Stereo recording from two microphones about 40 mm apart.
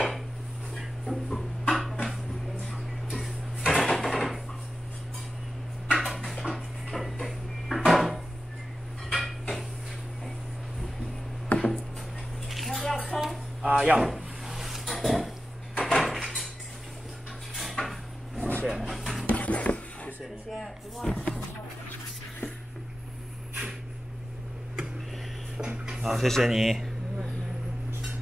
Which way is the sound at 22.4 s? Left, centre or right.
Left.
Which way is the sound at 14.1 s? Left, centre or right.
Centre.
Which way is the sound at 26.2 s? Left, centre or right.
Centre.